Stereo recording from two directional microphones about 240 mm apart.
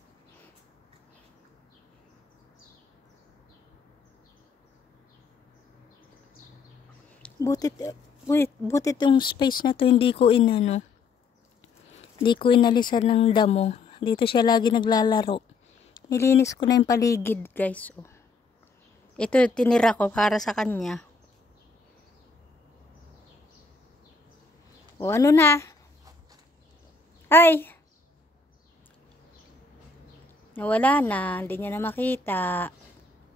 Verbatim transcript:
Butit, wait, butit yung space na to hindi ko inano. Hindi ko inalisan ng damo. Dito siya lagi naglalaro. Nilinis ko na yung paligid, guys. Oh. Ito tinira ko para sa kanya. O ano na? Ay! Nawala na. Hindi niya na makita.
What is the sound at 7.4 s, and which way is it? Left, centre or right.
Speech, centre.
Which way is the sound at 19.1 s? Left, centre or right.
Centre.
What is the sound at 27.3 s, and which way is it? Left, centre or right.
A woman's voice, centre.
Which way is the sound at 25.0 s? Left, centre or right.
Centre.